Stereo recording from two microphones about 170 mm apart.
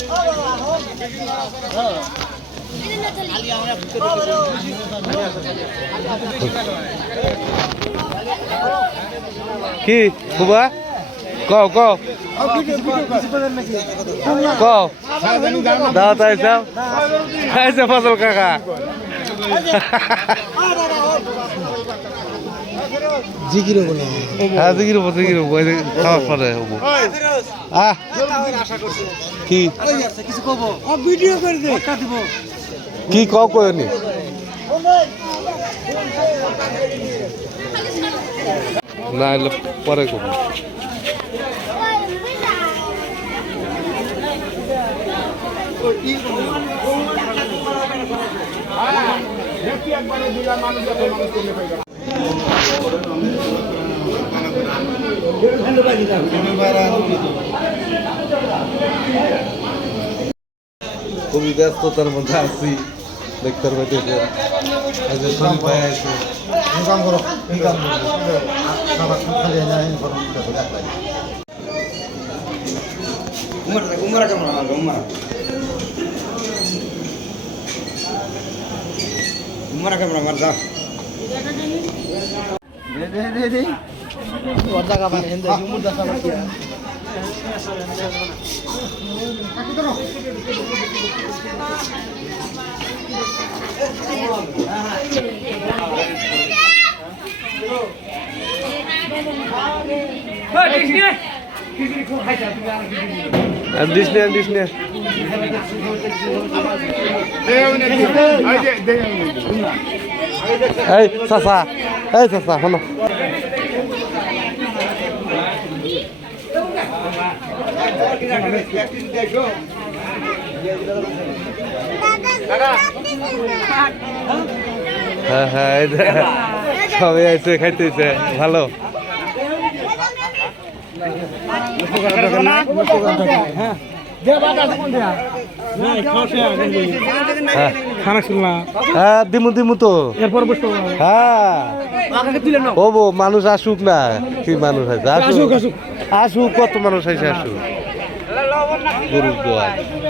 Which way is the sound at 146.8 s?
25° left (ahead or behind).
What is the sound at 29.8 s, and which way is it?
Speech, 55° left (ahead or behind).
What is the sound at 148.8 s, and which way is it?
Speech, 20° left (ahead or behind).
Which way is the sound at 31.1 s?
60° left (ahead or behind).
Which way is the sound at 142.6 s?
15° left (ahead or behind).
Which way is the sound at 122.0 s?
20° right (ahead or behind).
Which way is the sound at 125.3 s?
10° left (ahead or behind).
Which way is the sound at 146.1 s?
50° left (ahead or behind).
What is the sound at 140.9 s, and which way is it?
Speech, 40° left (ahead or behind).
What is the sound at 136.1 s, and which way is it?
A man's voice, 35° right (ahead or behind).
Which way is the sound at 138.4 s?
25° left (ahead or behind).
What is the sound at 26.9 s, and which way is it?
Speech, 35° left (ahead or behind).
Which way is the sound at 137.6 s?
5° left (ahead or behind).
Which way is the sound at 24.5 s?
20° left (ahead or behind).